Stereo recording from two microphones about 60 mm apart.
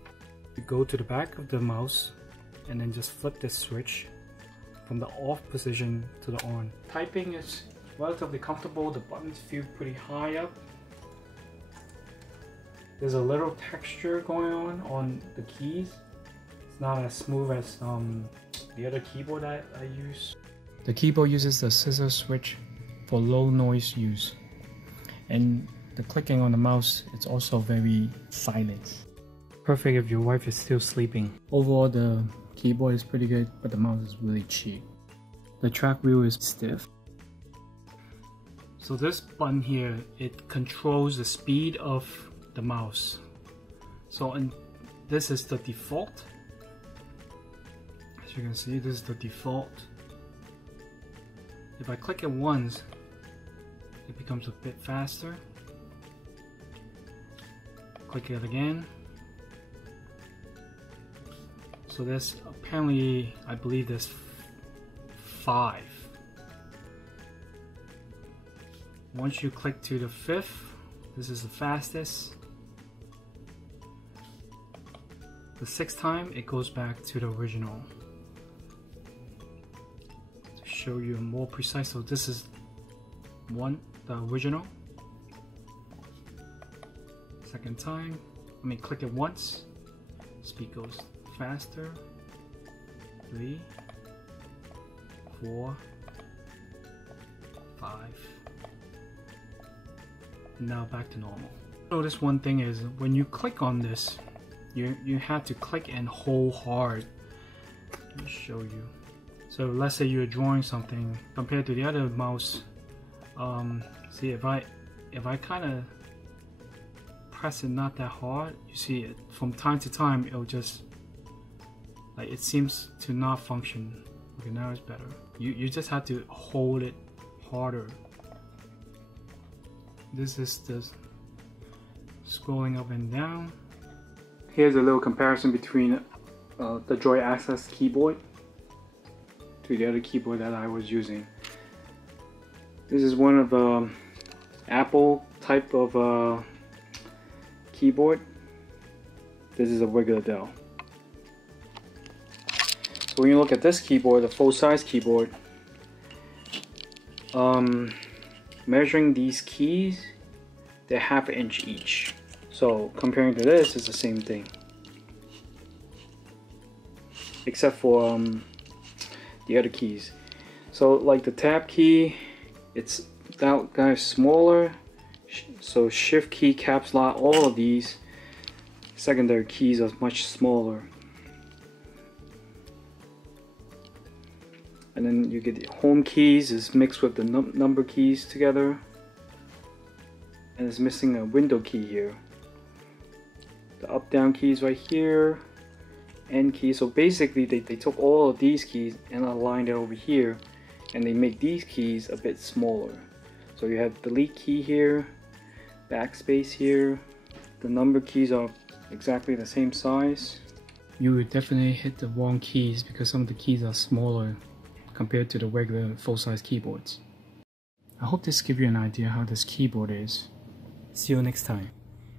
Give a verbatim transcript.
You go to the back of the mouse and then just flip this switch from the off position to the on. Typing is relatively comfortable. The buttons feel pretty high up. There's a little texture going on on the keys. It's not as smooth as um, the other keyboard that I use. The keyboard uses the scissor switch for low noise use. And the clicking on the mouse, it's also very silent. Perfect if your wife is still sleeping. Overall, the keyboard is pretty good, but the mouse is really cheap. The track wheel is stiff. So this button here, it controls the speed of the mouse. So and this is the default. As you can see, this is the default. If I click it once, it becomes a bit faster. Click it again. So there's apparently, I believe there's five. Once you click to the fifth, this is the fastest. The sixth time, it goes back to the original. To show you more precise, so this is one, the original. Second time, I mean click it once, speed goes faster. Three, four, five. And now back to normal. Notice one thing is when you click on this, you you have to click and hold hard. Let me show you. So let's say you're drawing something compared to the other mouse. Um, see if I if I kind of press it not that hard, you see it from time to time it'll just like it seems to not function. Okay, now it's better. You you just have to hold it harder. This is the scrolling up and down. Here's a little comparison between uh, the Droid Access keyboard to the other keyboard that I was using. This is one of the um, Apple type of uh, keyboard. This is a regular Dell. So when you look at this keyboard, the full-size keyboard, um, measuring these keys, they're half an inch each. So comparing to this, it's the same thing, except for um, the other keys. So like the tab key, it's that guy smaller. So shift key, caps lock, all of these secondary keys are much smaller. And then you get the home keys is mixed with the num number keys together, and it's missing a window key here. The up down keys right here, end key. So basically they, they took all of these keys and aligned it over here, and they make these keys a bit smaller. So you have delete key here, backspace here. The number keys are exactly the same size. You would definitely hit the wrong keys because some of the keys are smaller compared to the regular full-size keyboards. I hope this gives you an idea how this keyboard is. See you next time.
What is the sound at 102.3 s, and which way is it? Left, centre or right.
Speech, centre.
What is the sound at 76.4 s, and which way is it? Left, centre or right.
Speech, centre.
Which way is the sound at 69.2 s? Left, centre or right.
Centre.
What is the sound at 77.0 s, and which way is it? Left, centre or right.
Speech, centre.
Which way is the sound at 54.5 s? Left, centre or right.
Centre.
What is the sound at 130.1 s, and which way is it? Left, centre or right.
Speech, left.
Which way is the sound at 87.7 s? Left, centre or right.
Centre.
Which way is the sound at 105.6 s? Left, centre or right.
Centre.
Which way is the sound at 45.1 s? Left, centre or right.
Centre.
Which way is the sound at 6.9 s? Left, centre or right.
Centre.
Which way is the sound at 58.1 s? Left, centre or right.
Centre.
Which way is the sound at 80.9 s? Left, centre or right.
Centre.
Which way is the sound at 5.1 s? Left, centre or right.
Left.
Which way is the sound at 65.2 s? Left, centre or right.
Centre.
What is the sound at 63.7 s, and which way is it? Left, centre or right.
Speech, centre.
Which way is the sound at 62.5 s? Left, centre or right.
Centre.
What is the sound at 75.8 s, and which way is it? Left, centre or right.
Speech, centre.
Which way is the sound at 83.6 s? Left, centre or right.
Centre.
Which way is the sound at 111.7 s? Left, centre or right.
Centre.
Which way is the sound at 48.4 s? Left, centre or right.
Centre.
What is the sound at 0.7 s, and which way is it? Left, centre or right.
Speech, left.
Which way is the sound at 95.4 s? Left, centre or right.
Centre.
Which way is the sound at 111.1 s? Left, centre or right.
Centre.